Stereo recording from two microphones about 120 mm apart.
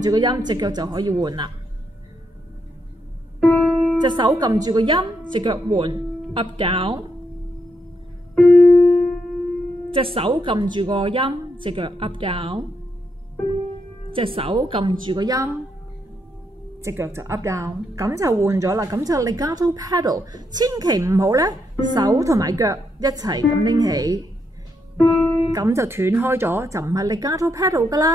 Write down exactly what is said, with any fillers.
住個音，隻腳就可以換啦。隻手撳住個音，隻腳換 up down。隻手撳住個音，隻腳 up down。隻手撳住個音，隻腳就 up down， 咁就換咗啦。咁就 legato pedal， 千祈唔好咧，手同埋腳一齊咁拎起，咁就斷開咗，就唔係 legato pedal噶啦。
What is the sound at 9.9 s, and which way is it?
A woman's voice, 50° right (ahead or behind).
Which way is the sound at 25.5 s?
25° right (ahead or behind).